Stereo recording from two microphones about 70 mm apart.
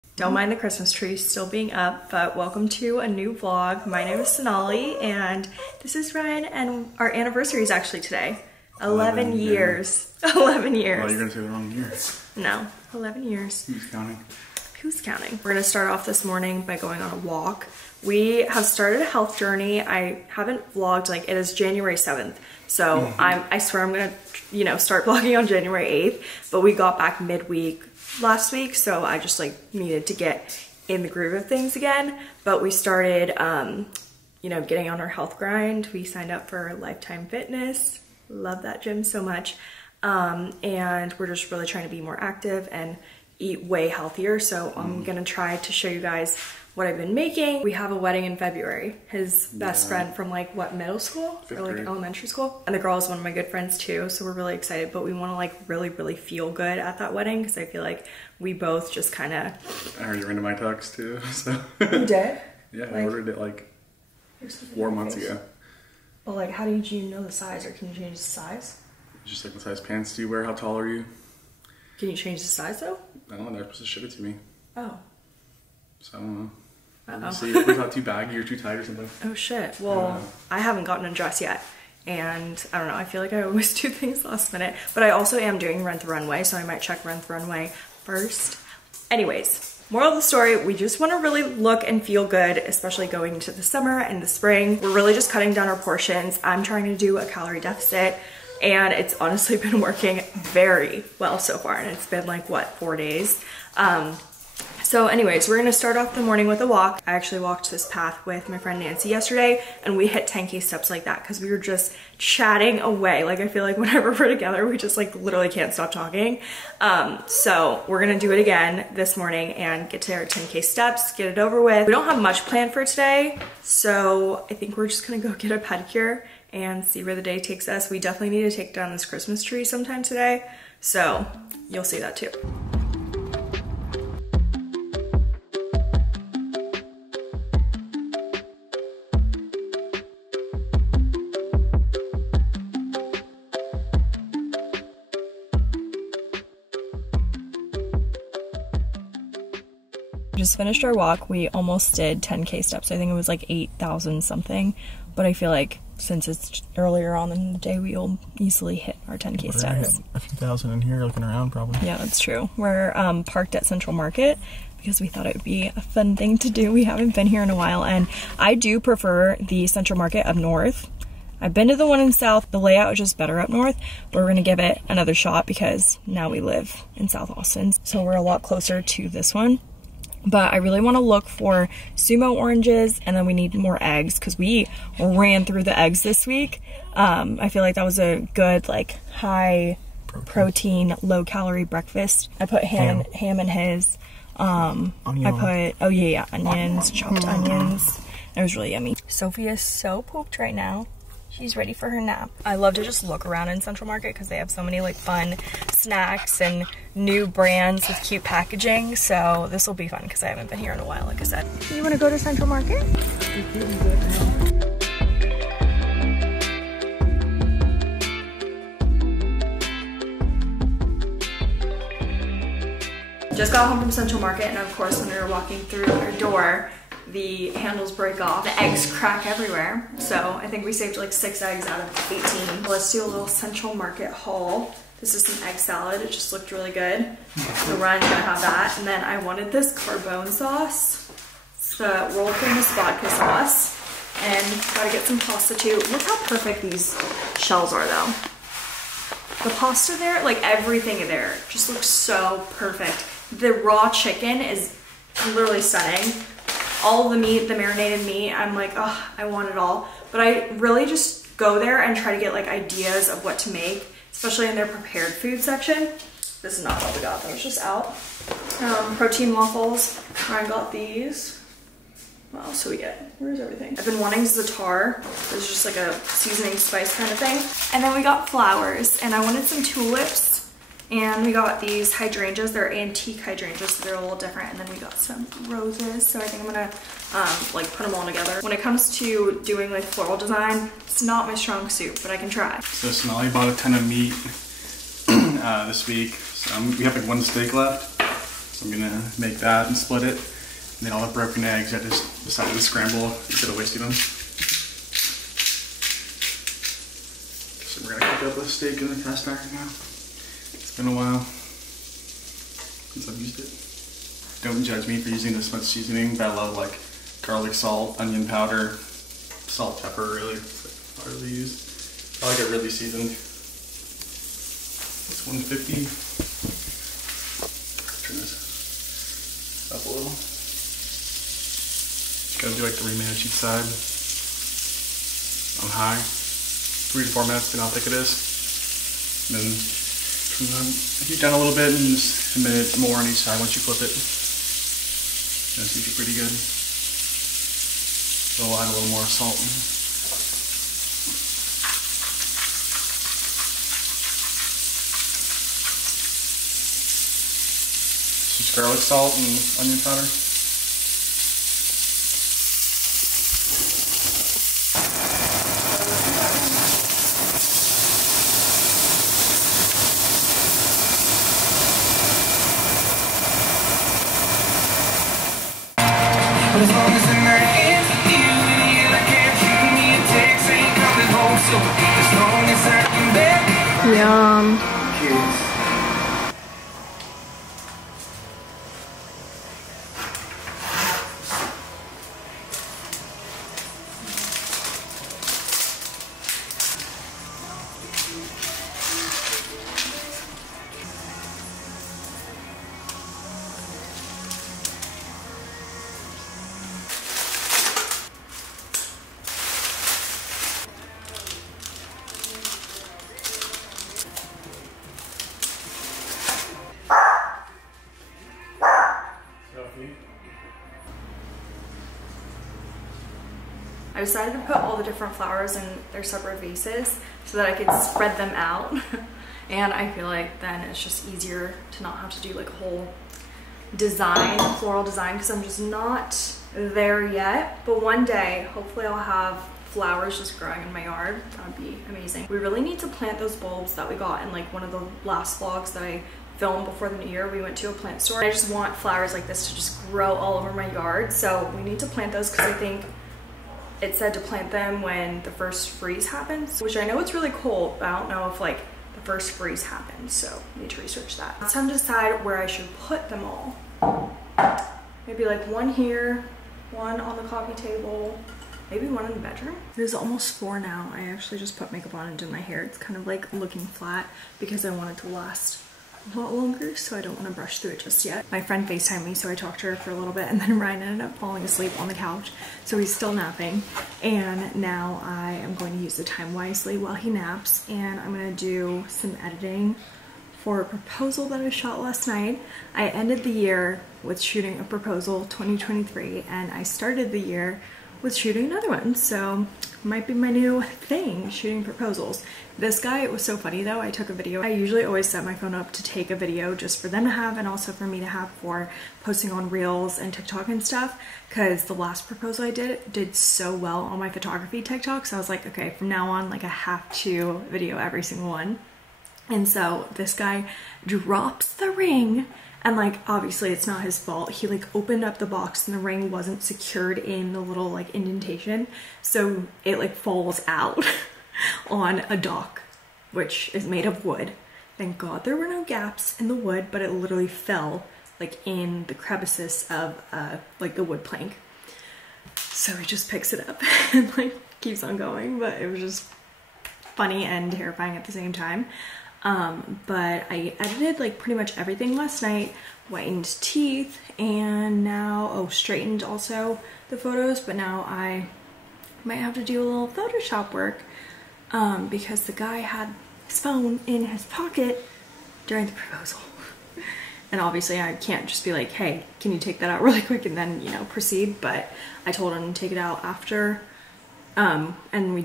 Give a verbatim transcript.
Don't mind the Christmas tree still being up, but welcome to a new vlog. My name is Sonali and this is Ryan, and our anniversary is actually today. eleven, eleven years. eleven years. Oh, you're gonna say the wrong year. No, eleven years. Who's counting? Who's counting? We're gonna start off this morning by going on a walk. We have started a health journey. I haven't vlogged, like it is January seventh. So mm-hmm. I'm, I swear I'm gonna, you know, start vlogging on January eighth, but we got back midweek last week, so I just like needed to get in the groove of things again. But we started um you know, getting on our health grind. We signed up for Lifetime Fitness. Love that gym so much. Um and we're just really trying to be more active and eat way healthier. So I'm gonna try to show you guys what I've been making. We have a wedding in February. His best yeah. friend from like what, middle school Fifth or like grade. Elementary school, and the girl is one of my good friends too, so we're really excited. But we want to like really really feel good at that wedding because I feel like we both just kind of I heard you were into my tux too, so you did? Yeah, like, I ordered it like four months ago. Well, like how did you know the size, or can you change the size? Just like what size pants do you wear? How tall are you? Can you change the size though? I don't know, they're supposed to ship it to me. Oh. So I don't know. Uh-oh. See if it's not too baggy or too tight or something. Oh shit. Well, I, I haven't gotten a dress yet. And I don't know, I feel like I always do things last minute. But I also am doing Rent the Runway, so I might check Rent the Runway first. Anyways, moral of the story, we just want to really look and feel good, especially going into the summer and the spring. We're really just cutting down our portions. I'm trying to do a calorie deficit, and it's honestly been working very well so far. And it's been like, what, four days? Um, So anyways, we're gonna start off the morning with a walk. I actually walked this path with my friend Nancy yesterday, and we hit ten K steps like that because we were just chatting away. Like I feel like whenever we're together, we just like literally can't stop talking. Um, so we're gonna do it again this morning and get to our ten K steps, get it over with. We don't have much planned for today, so I think we're just gonna go get a pedicure and see where the day takes us. We definitely need to take down this Christmas tree sometime today, so you'll see that too. Just finished our walk. We almost did ten K steps. I think it was like eight thousand something. but I feel like since it's earlier on in the day, we'll easily hit our ten K stats. A few thousand in here looking around, probably. Yeah, that's true. We're um, parked at Central Market because we thought it would be a fun thing to do. We haven't been here in a while, and I do prefer the Central Market up north. I've been to the one in South. The layout is just better up north, but we're going to give it another shot because now we live in South Austin, so we're a lot closer to this one. But I really want to look for sumo oranges, and then we need more eggs because we ran through the eggs this week. Um, I feel like that was a good, like, high protein, protein low calorie breakfast. I put ham, ham. ham in his. Um, I put, oh yeah, yeah, onions, chopped mm. onions. It was really yummy. Sophie is so pooped right now. She's ready for her nap. I love to just look around in Central Market because they have so many like fun snacks and new brands with cute packaging. So this will be fun because I haven't been here in a while, like I said. You want to go to Central Market? Just got home from Central Market, and of course when we were walking through our door, the handles break off, the eggs crack everywhere. So I think we saved like six eggs out of eighteen. Let's do a little Central Market haul. This is some egg salad. It just looked really good. So Ryan's gonna have that. And then I wanted this carbone sauce. It's the world famous vodka sauce. And gotta get some pasta too. Look how perfect these shells are though. The pasta there, like everything in there, just looks so perfect. The raw chicken is literally stunning. All the meat, the marinated meat, I'm like, oh, I want it all. But I really just go there and try to get like ideas of what to make, especially in their prepared food section. This is not what we got, that was just out. Um, protein waffles, Ryan got these. What else do we get? Where's everything? I've been wanting za'atar. It's just like a seasoning spice kind of thing. And then we got flowers, and I wanted some tulips. And we got these hydrangeas. They're antique hydrangeas, so they're a little different. And then we got some roses. So I think I'm gonna um, like put them all together. When it comes to doing like floral design, it's not my strong suit, but I can try. So Sonali bought a ton of meat uh, this week. So um, we have like one steak left. So I'm gonna make that and split it. And then all the broken eggs, I just decided to scramble instead of wasting them. So we're gonna cook up a steak in the cast iron now. It's been a while since I've used it. Don't judge me for using this much seasoning, but I love like garlic salt, onion powder, salt, pepper really. That's like what I really use. I like it really seasoned. It's one fifty. Turn this up a little. Gotta do like three minutes each side on high. Three to four minutes, you know how thick it is. And then heat down a little bit and just a minute more on each side once you flip it. That's usually pretty good. So we'll add a little more salt. Just garlic salt and onion powder. As long as the night ends with you and you I can't shoot me a text saying coming home. So as long as I can bed. Yum. Cheers. I decided to put all the different flowers in their separate vases so that I could spread them out. And I feel like then it's just easier to not have to do like a whole design, floral design, because I'm just not there yet. But one day, hopefully I'll have flowers just growing in my yard. That'd be amazing. We really need to plant those bulbs that we got in like one of the last vlogs that I filmed before the new year. We went to a plant store. I just want flowers like this to just grow all over my yard. So we need to plant those because I think it said to plant them when the first freeze happens, which I know it's really cold, but I don't know if like the first freeze happens, so I need to research that. It's time to decide where I should put them all. Maybe like one here, one on the coffee table, maybe one in the bedroom. It is almost four now. I actually just put makeup on and did my hair. It's kind of like looking flat because I want it to last a lot longer, so I don't want to brush through it just yet. My friend FaceTimed me, so I talked to her for a little bit, and then Ryan ended up falling asleep on the couch, so he's still napping. And now I am going to use the time wisely while he naps, and I'm going to do some editing for a proposal that I shot last night. I ended the year with shooting a proposal twenty twenty-three, and I started the year with shooting another one, so might be my new thing, shooting proposals. This guy, it was so funny though. I took a video. I usually always set my phone up to take a video just for them to have and also for me to have for posting on Reels and TikTok and stuff, because the last proposal I did did so well on my photography TikTok, so I was like, okay, from now on, like I have to video every single one. And so this guy drops the ring, and like obviously it's not his fault. He like opened up the box and the ring wasn't secured in the little like indentation, so it like falls out on a dock which is made of wood. Thank God there were no gaps in the wood, but it literally fell like in the crevices of uh like the wood plank. So he just picks it up and like keeps on going, but it was just funny and terrifying at the same time. Um, but I edited like pretty much everything last night, whitened teeth, and now, oh, straightened also the photos, but now I might have to do a little Photoshop work, um, because the guy had his phone in his pocket during the proposal. And obviously I can't just be like, hey, can you take that out really quick and then, you know, proceed, but I told him to take it out after, um, and we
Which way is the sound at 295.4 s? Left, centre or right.
Centre.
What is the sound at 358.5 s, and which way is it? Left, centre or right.
Speech, centre.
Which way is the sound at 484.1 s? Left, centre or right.
Centre.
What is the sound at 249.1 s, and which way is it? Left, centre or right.
Speech, centre.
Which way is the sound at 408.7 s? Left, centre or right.
Centre.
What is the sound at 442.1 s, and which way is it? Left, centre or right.
A woman's voice, centre.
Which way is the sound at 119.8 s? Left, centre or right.
Centre.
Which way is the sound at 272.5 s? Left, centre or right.
Centre.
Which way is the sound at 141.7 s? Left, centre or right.
Centre.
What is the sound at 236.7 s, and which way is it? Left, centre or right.
Speech, centre.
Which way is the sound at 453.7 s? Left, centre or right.
Centre.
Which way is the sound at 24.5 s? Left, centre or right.
Centre.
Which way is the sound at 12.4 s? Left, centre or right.
Centre.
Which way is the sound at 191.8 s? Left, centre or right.
Centre.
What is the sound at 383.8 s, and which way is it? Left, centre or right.
Music, centre.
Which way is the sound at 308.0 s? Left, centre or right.
Centre.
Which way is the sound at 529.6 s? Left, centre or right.
Centre.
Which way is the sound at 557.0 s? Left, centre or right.
Centre.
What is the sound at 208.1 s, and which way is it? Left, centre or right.
Speech, centre.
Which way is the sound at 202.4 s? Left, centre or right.
Centre.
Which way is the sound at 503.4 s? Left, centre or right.
Centre.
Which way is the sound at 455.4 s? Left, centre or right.
Centre.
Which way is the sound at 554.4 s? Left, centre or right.
Centre.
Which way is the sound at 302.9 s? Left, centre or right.
Centre.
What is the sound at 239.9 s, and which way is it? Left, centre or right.
Speech, centre.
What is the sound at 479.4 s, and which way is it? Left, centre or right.
A woman's voice, centre.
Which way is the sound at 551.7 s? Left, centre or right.
Centre.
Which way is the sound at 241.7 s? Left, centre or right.
Centre.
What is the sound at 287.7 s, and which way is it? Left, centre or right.
Speech, centre.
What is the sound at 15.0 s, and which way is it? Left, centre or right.
Speech, centre.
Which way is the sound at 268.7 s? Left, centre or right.
Centre.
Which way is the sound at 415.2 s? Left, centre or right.
Centre.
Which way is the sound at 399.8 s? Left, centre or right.
Centre.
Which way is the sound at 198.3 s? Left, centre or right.
Centre.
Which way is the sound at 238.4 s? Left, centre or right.
Centre.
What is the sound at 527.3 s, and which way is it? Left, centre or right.
Speech, centre.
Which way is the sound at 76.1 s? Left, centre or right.
Centre.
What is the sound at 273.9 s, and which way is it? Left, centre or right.
Speech, centre.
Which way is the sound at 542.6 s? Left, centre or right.
Centre.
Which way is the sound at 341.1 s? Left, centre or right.
Centre.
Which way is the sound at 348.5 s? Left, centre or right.
Centre.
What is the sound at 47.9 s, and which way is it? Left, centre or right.
A woman's voice, centre.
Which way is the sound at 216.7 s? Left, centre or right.
Centre.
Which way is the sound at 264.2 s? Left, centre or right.
Centre.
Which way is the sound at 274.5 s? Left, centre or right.
Centre.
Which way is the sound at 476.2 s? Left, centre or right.
Centre.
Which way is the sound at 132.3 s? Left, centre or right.
Centre.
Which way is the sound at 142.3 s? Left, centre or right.
Centre.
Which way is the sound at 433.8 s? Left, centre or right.
Centre.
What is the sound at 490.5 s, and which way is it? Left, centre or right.
A woman's voice, centre.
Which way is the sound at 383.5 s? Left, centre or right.
Centre.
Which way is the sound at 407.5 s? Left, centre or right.
Centre.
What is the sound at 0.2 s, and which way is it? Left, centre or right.
Speech, centre.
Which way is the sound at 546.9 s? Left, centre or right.
Centre.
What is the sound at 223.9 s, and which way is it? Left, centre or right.
Speech, centre.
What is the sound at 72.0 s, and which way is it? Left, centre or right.
A woman's voice, centre.